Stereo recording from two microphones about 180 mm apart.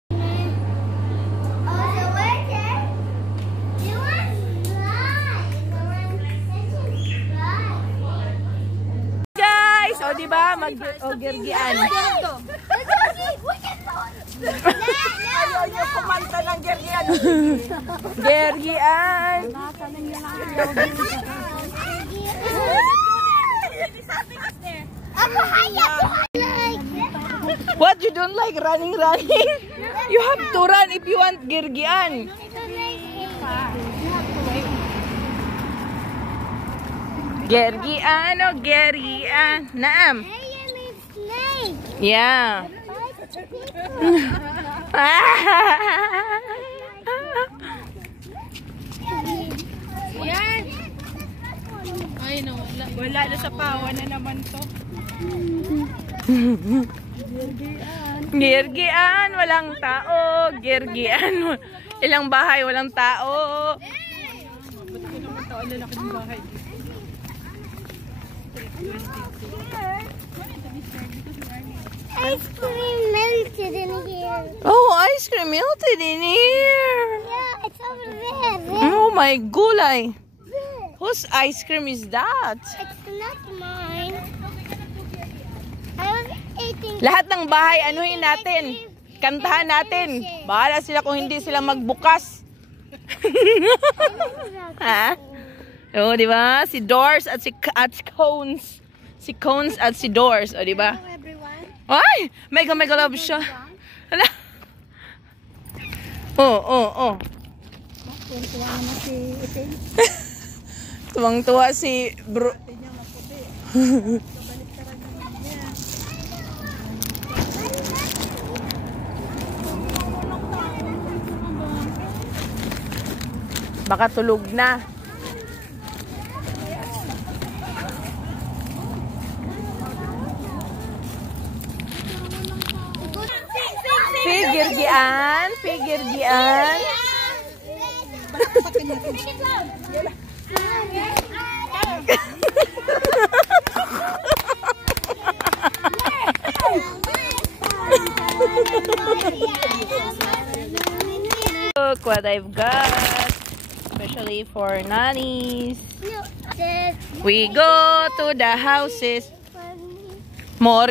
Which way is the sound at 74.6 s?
40° right (ahead or behind).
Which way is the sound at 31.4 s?
35° right (ahead or behind).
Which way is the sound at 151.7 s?
Centre (ahead or behind).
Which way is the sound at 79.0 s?
25° right (ahead or behind).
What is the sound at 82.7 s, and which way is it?
Children playing, 30° right (ahead or behind).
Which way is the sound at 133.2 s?
45° left (ahead or behind).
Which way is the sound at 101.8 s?
20° right (ahead or behind).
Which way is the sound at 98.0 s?
20° left (ahead or behind).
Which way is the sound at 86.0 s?
40° right (ahead or behind).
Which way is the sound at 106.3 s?
5° right (ahead or behind).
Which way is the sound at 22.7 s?
15° right (ahead or behind).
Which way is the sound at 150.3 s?
50° left (ahead or behind).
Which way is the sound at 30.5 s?
50° right (ahead or behind).